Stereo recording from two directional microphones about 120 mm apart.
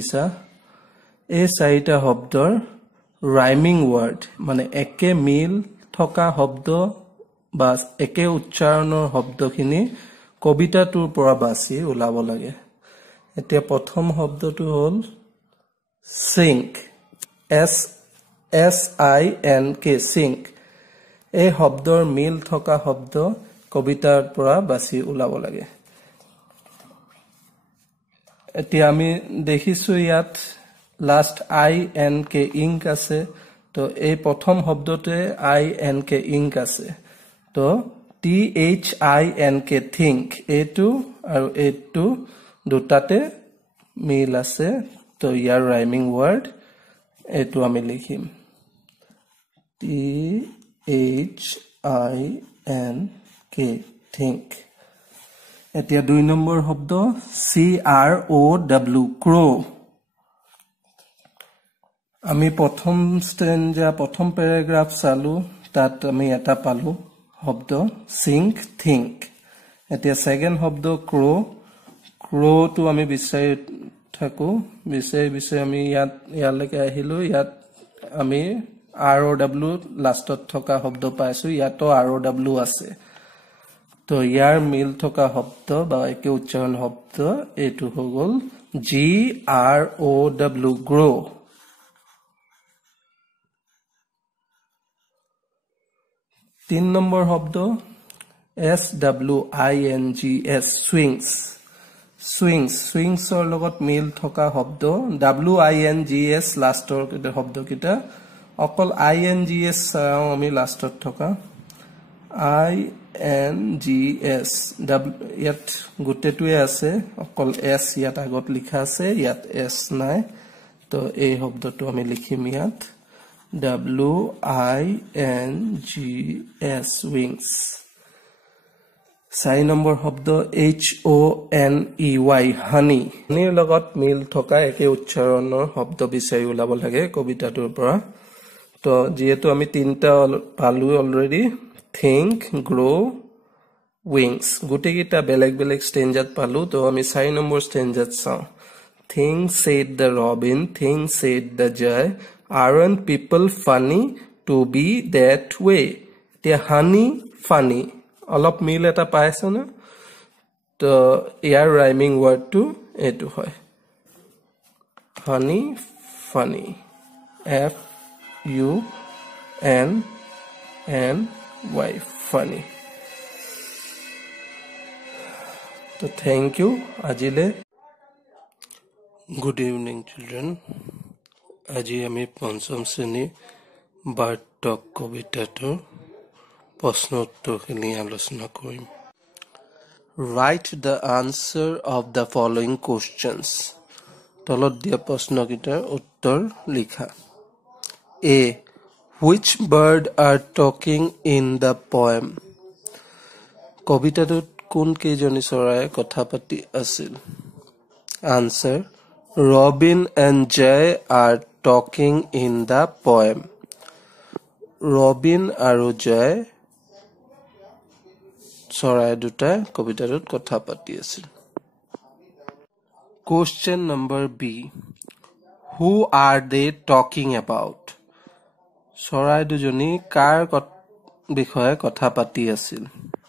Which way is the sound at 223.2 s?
10° left (ahead or behind).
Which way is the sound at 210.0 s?
15° left (ahead or behind).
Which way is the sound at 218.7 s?
Centre (ahead or behind).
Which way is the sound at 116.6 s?
25° right (ahead or behind).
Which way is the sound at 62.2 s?
20° right (ahead or behind).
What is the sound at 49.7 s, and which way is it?
Speech, 25° right (ahead or behind).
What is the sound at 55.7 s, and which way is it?
Speech, 20° right (ahead or behind).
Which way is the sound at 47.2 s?
15° right (ahead or behind).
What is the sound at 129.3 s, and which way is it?
Speech, 25° right (ahead or behind).